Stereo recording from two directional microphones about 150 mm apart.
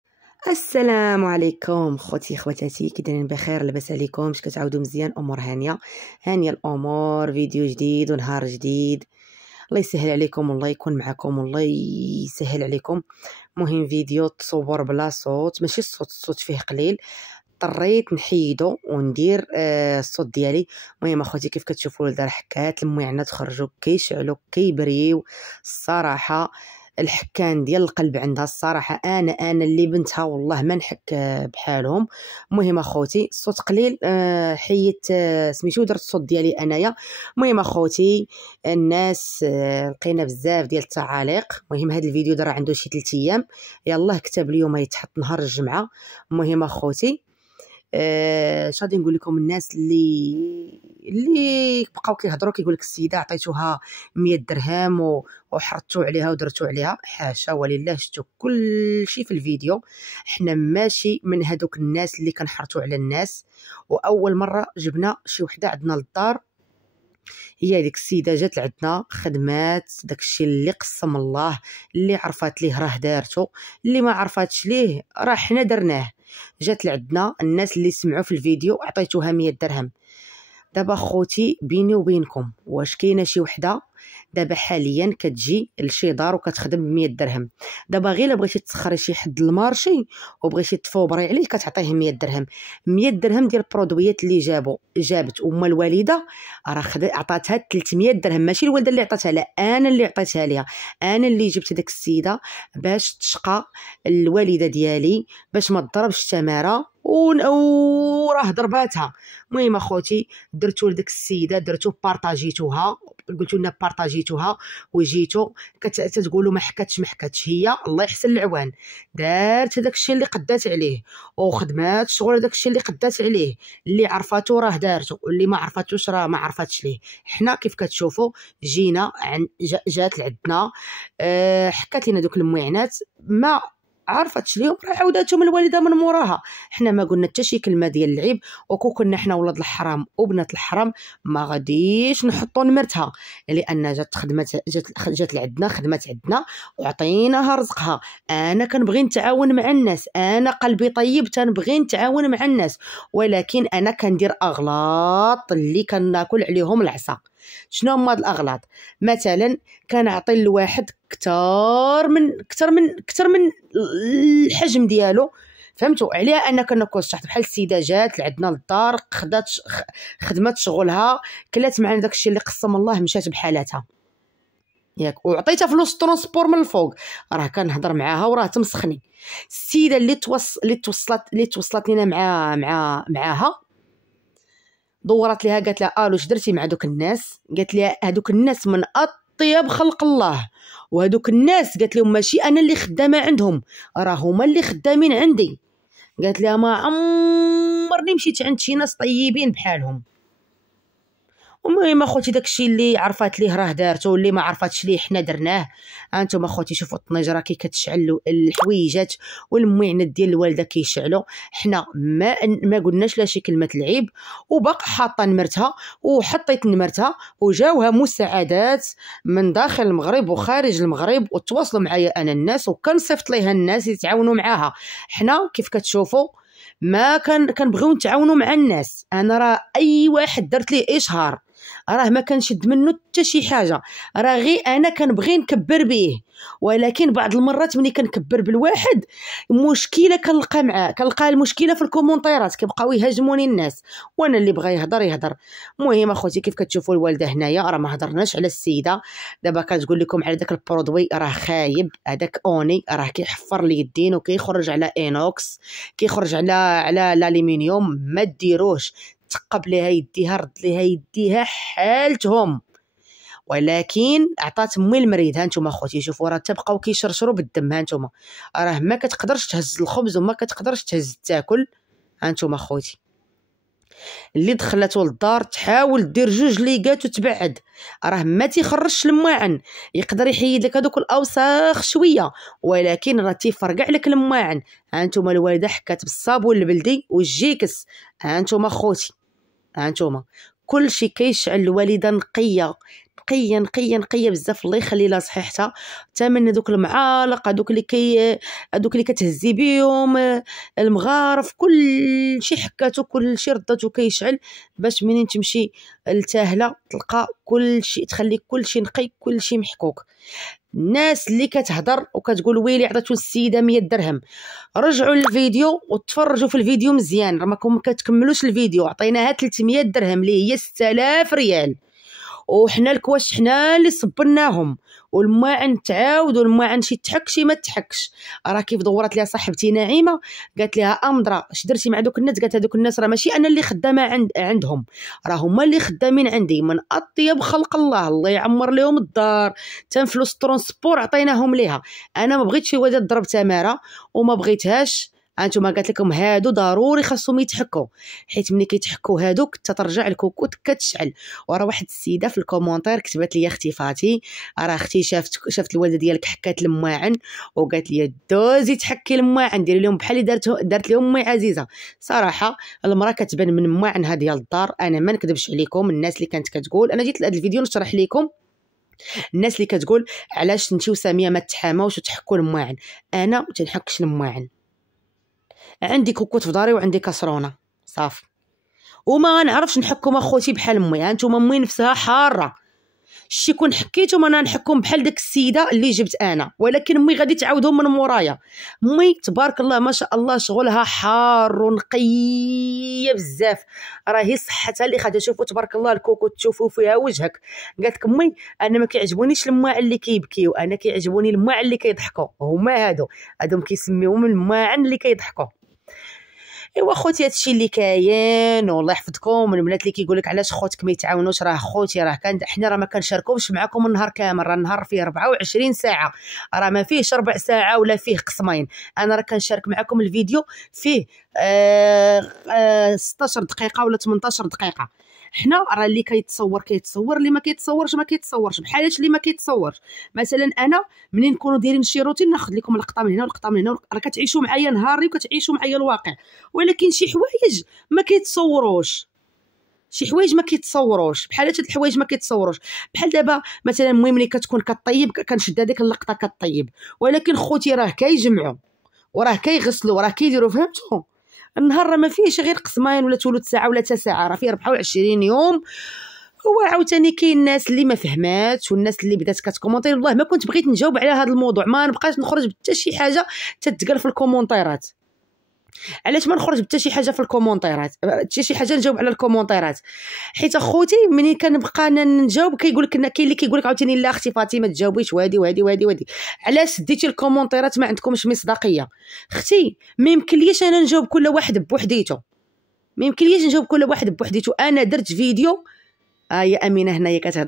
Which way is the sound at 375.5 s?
5° right (ahead or behind).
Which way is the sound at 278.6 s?
Centre (ahead or behind).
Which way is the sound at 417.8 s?
5° right (ahead or behind).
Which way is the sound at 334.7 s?
Centre (ahead or behind).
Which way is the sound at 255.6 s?
Centre (ahead or behind).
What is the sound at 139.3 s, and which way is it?
Speech, 10° right (ahead or behind).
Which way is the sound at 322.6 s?
5° left (ahead or behind).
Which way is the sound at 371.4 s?
5° right (ahead or behind).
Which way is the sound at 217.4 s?
Centre (ahead or behind).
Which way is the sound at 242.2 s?
10° right (ahead or behind).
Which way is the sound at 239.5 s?
5° left (ahead or behind).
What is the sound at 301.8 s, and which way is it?
Speech, centre (ahead or behind).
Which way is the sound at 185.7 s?
10° right (ahead or behind).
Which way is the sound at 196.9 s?
10° left (ahead or behind).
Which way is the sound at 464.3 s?
10° right (ahead or behind).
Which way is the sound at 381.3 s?
5° left (ahead or behind).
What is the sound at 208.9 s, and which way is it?
Speech, 5° right (ahead or behind).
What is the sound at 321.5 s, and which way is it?
Speech, 5° right (ahead or behind).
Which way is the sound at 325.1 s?
5° left (ahead or behind).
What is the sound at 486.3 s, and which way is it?
Speech, 10° right (ahead or behind).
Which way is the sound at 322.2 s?
5° right (ahead or behind).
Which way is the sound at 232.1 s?
Centre (ahead or behind).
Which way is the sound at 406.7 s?
5° right (ahead or behind).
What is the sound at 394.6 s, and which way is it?
Speech, 5° right (ahead or behind).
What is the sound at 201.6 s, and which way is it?
Speech, 5° right (ahead or behind).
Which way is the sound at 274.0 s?
5° right (ahead or behind).